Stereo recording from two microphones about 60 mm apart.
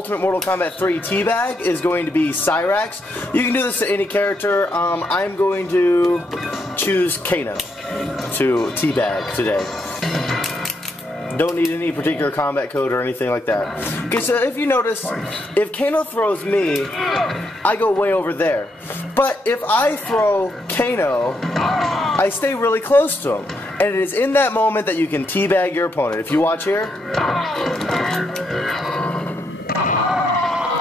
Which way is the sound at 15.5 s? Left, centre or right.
Left.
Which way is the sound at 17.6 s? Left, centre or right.
Left.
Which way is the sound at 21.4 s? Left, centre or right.
Centre.